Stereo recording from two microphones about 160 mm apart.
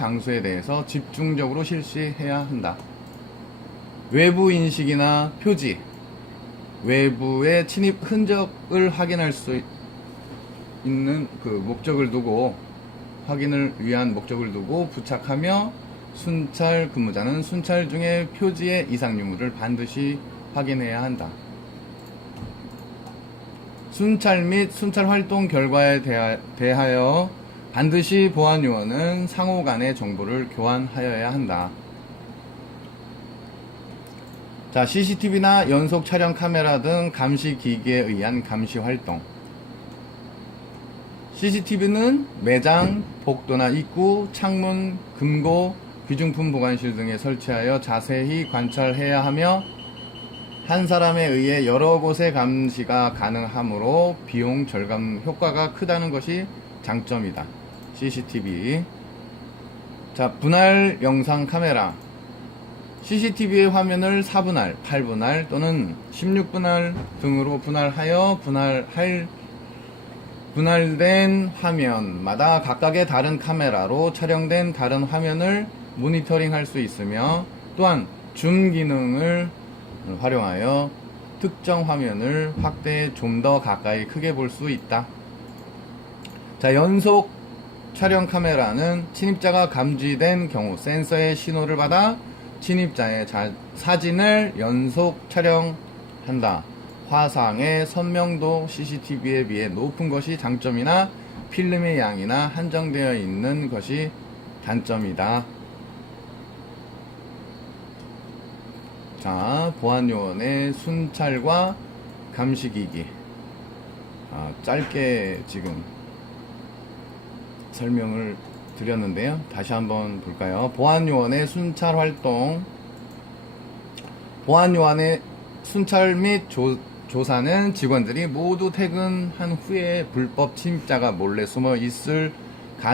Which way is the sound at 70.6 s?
65° left (ahead or behind).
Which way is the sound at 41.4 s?
55° left (ahead or behind).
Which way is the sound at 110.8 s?
60° left (ahead or behind).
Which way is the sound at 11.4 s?
75° left (ahead or behind).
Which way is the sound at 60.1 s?
60° left (ahead or behind).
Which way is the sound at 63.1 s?
60° left (ahead or behind).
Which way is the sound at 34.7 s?
55° left (ahead or behind).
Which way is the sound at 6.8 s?
60° left (ahead or behind).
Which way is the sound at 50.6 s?
60° left (ahead or behind).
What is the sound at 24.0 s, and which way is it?
A man's voice, 60° left (ahead or behind).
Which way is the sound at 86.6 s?
60° left (ahead or behind).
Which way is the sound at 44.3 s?
60° left (ahead or behind).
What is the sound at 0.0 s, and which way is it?
Speech, 60° left (ahead or behind).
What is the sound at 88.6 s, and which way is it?
Speech, 60° left (ahead or behind).